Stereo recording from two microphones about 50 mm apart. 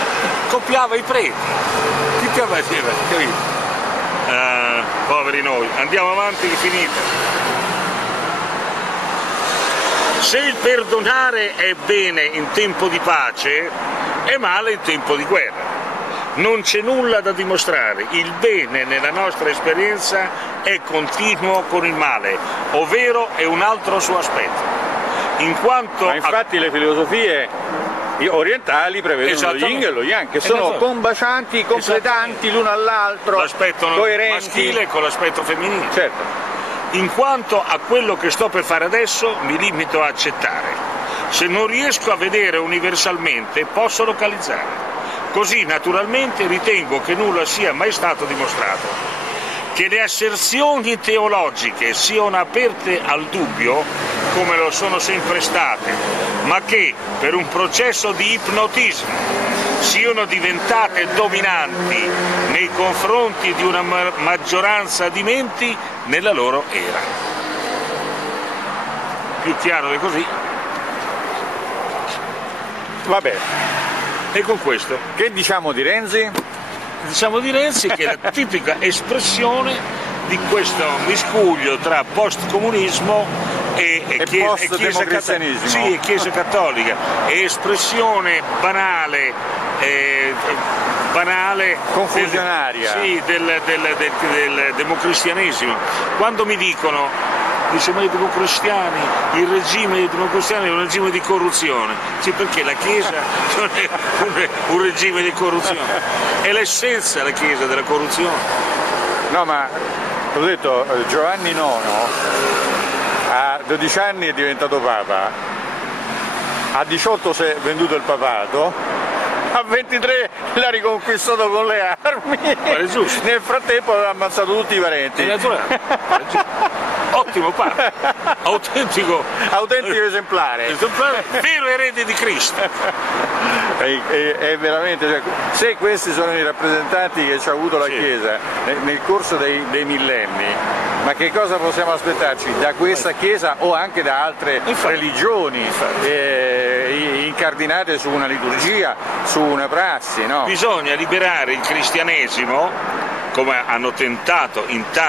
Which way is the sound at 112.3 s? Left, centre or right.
Centre.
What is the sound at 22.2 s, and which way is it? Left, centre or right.
Speech, centre.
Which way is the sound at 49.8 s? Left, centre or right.
Centre.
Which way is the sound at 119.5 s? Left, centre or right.
Right.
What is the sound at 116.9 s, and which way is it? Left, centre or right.
Speech, right.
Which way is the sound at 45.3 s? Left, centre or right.
Centre.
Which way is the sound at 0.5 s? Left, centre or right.
Centre.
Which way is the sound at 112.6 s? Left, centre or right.
Left.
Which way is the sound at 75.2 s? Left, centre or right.
Right.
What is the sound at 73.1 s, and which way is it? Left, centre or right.
Speech, right.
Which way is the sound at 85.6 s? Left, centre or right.
Centre.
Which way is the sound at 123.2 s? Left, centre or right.
Right.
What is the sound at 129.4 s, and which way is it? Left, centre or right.
Speech, right.